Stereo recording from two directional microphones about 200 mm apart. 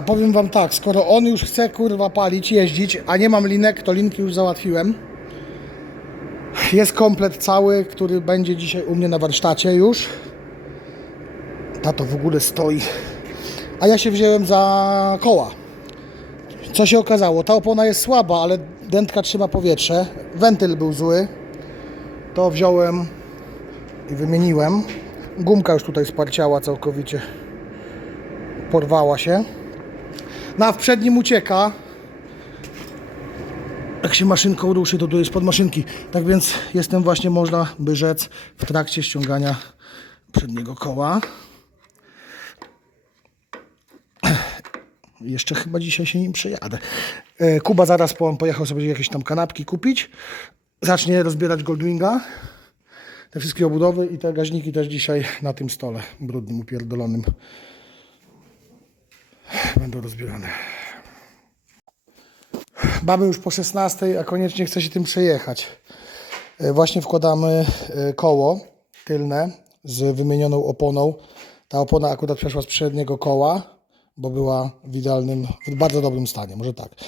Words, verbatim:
Powiem wam tak, skoro on już chce kurwa palić, jeździć, a nie mam linek, to linki już załatwiłem. Jest komplet cały, który będzie dzisiaj u mnie na warsztacie już. Tato w ogóle stoi. A ja się wziąłem za koła. Co się okazało? Ta opona jest słaba, ale dętka trzyma powietrze. Wentyl był zły. To wziąłem i wymieniłem. Gumka już tutaj sparciała całkowicie. Porwała się. No a w przednim ucieka. Jak się maszynką ruszy, to tu jest pod maszynki. Tak więc jestem właśnie, można by rzec, w trakcie ściągania przedniego koła. Jeszcze chyba dzisiaj się nim przejadę. Kuba zaraz pojechał sobie jakieś tam kanapki kupić. Zacznie rozbierać Goldwinga. Te wszystkie obudowy i te gaźniki też dzisiaj na tym stole brudnym, upierdolonym będą rozbierane. Mamy już po szesnastej, a koniecznie chce się tym przejechać. Właśnie wkładamy koło tylne z wymienioną oponą. Ta opona akurat przeszła z przedniego koła, bo była w idealnym, w bardzo dobrym stanie, może tak.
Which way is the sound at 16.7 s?
35° left (ahead or behind).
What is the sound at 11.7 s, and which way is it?
Speech, 20° left (ahead or behind).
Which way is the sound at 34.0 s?
25° left (ahead or behind).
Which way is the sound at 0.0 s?
35° left (ahead or behind).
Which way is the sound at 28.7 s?
15° right (ahead or behind).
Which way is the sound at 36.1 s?
30° left (ahead or behind).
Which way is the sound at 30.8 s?
25° left (ahead or behind).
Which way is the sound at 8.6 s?
40° left (ahead or behind).